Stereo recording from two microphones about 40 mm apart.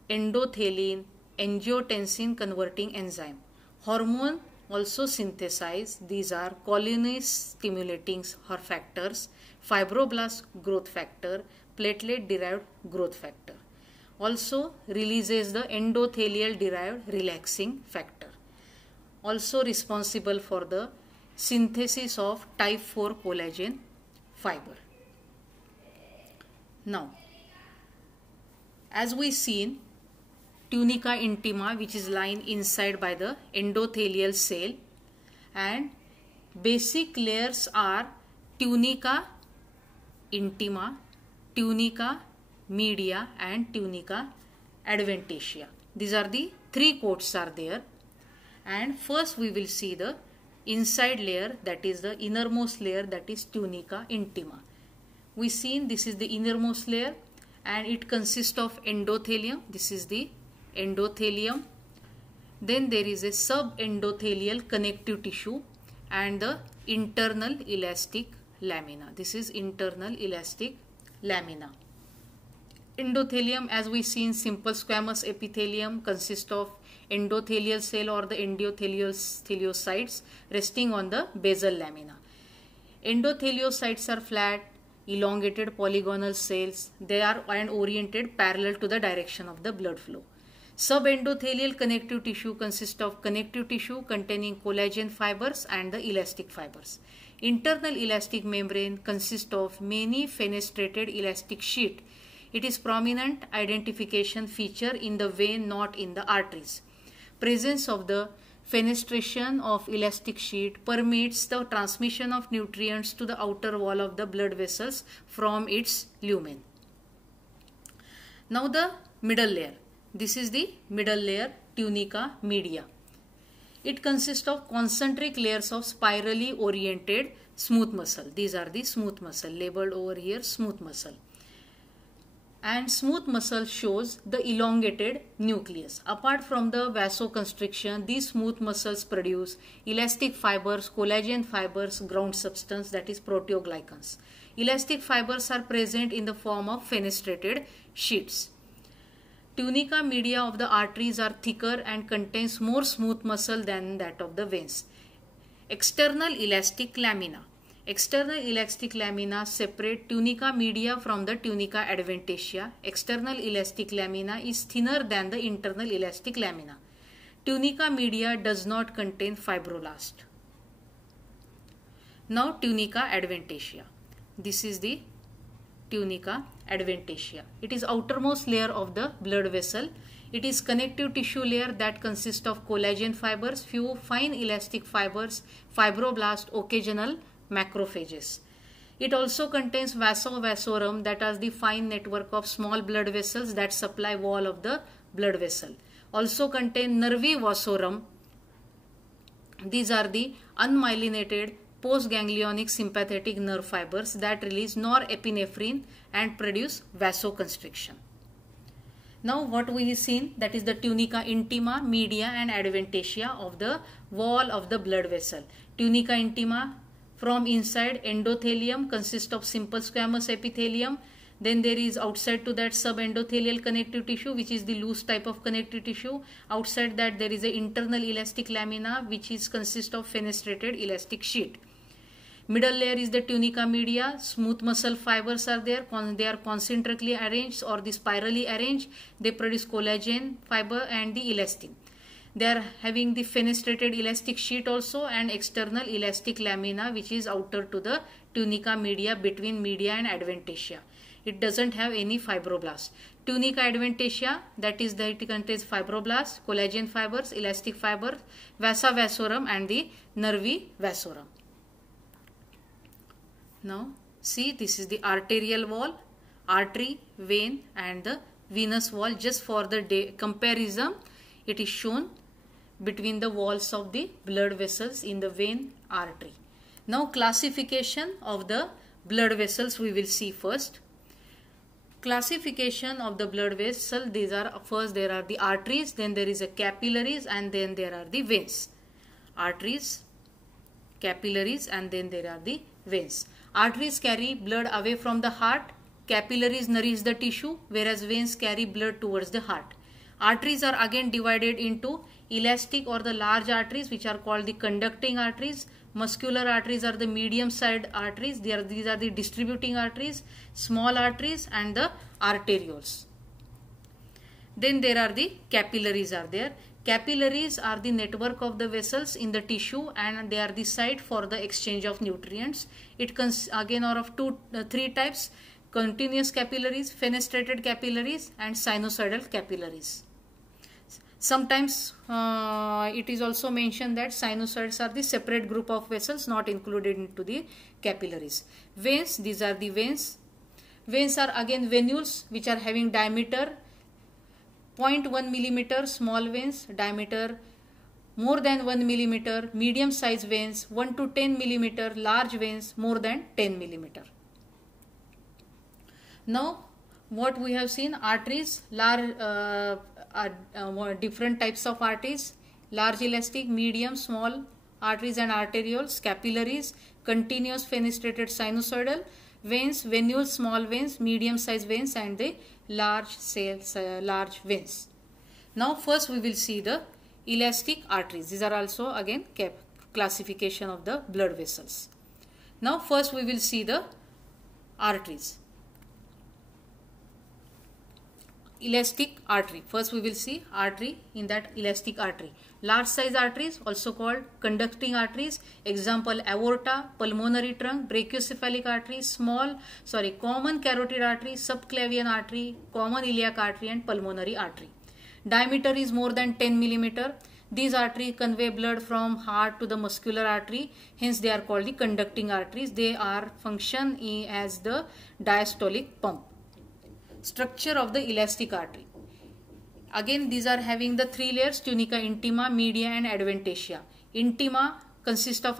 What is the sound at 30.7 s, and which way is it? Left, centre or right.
A woman's voice, centre.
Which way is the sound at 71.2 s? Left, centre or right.
Centre.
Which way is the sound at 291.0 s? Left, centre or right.
Centre.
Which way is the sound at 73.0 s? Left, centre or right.
Centre.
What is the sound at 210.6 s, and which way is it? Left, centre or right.
A woman's voice, left.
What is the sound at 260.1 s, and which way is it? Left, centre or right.
Speech, centre.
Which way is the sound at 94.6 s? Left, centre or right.
Centre.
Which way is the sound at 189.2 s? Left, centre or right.
Centre.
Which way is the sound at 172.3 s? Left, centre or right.
Centre.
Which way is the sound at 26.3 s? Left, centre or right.
Centre.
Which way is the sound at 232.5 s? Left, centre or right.
Centre.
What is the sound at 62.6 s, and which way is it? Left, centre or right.
A woman's voice, centre.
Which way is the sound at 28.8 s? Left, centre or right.
Centre.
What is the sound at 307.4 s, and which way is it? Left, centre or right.
A woman's voice, centre.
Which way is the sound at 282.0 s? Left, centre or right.
Centre.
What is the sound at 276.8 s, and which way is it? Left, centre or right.
Speech, centre.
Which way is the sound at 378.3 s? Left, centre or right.
Centre.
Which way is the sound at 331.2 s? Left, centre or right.
Centre.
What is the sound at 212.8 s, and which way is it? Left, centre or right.
A woman's voice, left.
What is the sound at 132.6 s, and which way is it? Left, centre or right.
Speech, centre.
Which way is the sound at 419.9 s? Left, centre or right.
Centre.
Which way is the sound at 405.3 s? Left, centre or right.
Centre.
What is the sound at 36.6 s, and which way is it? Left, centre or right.
A woman's voice, centre.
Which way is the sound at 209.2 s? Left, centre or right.
Left.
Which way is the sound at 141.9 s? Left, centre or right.
Centre.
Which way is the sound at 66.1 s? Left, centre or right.
Centre.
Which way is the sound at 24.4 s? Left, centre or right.
Centre.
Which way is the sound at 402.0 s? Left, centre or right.
Centre.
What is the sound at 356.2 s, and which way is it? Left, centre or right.
A woman's voice, centre.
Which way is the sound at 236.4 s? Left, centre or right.
Centre.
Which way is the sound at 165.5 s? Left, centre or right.
Centre.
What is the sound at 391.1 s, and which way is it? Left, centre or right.
A woman's voice, centre.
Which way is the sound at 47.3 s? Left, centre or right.
Centre.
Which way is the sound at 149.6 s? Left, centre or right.
Centre.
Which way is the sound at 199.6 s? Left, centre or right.
Centre.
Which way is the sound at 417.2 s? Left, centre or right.
Centre.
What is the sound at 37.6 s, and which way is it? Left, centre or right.
A woman's voice, centre.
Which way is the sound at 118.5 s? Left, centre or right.
Centre.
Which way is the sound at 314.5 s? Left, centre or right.
Centre.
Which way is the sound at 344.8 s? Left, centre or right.
Centre.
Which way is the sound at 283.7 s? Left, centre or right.
Centre.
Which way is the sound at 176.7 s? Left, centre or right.
Centre.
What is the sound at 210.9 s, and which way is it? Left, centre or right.
A woman's voice, centre.